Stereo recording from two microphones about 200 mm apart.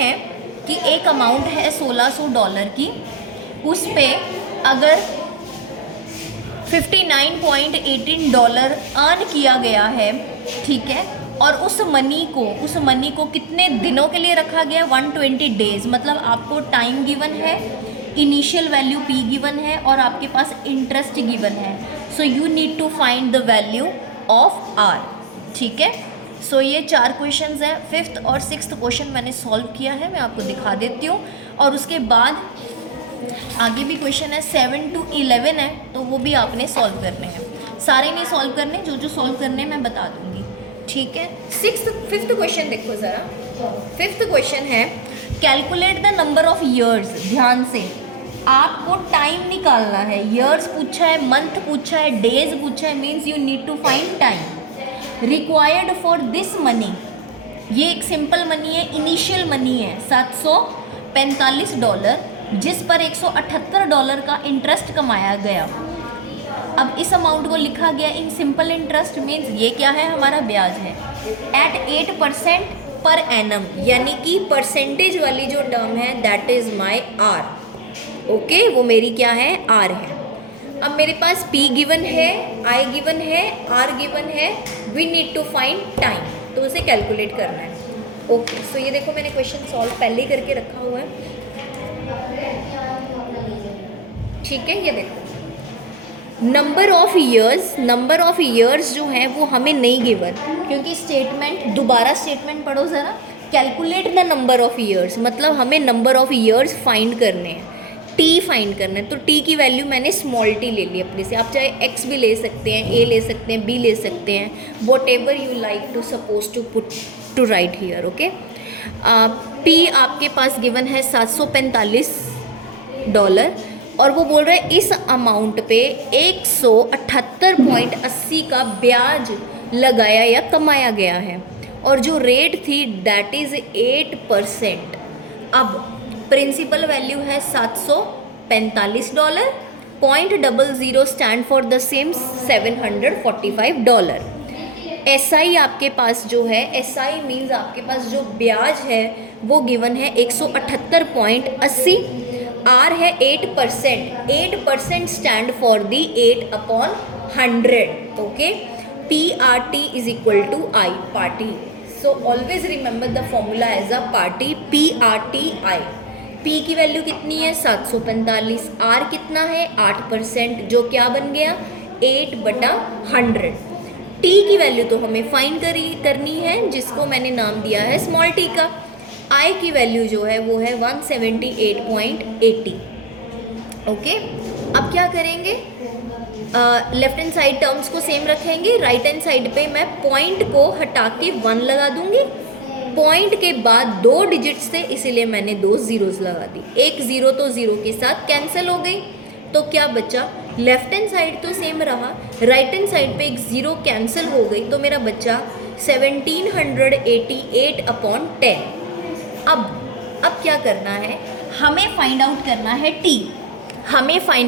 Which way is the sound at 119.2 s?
50° right (ahead or behind).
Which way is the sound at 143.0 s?
50° right (ahead or behind).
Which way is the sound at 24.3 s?
65° right (ahead or behind).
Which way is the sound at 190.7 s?
60° right (ahead or behind).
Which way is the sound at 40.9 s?
60° right (ahead or behind).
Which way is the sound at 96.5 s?
50° right (ahead or behind).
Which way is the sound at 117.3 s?
50° right (ahead or behind).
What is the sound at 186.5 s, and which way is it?
A woman's voice, 60° right (ahead or behind).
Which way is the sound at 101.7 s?
40° right (ahead or behind).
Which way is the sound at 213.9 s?
65° right (ahead or behind).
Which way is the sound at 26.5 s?
70° right (ahead or behind).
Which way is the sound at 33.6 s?
65° right (ahead or behind).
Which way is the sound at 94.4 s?
50° right (ahead or behind).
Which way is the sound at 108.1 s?
60° right (ahead or behind).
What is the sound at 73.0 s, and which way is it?
A woman's voice, 65° right (ahead or behind).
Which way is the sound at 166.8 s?
55° right (ahead or behind).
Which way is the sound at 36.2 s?
65° right (ahead or behind).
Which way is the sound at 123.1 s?
55° right (ahead or behind).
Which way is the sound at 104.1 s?
35° right (ahead or behind).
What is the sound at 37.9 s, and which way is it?
A woman's voice, 70° right (ahead or behind).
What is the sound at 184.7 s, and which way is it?
A woman's voice, 60° right (ahead or behind).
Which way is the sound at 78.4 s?
55° right (ahead or behind).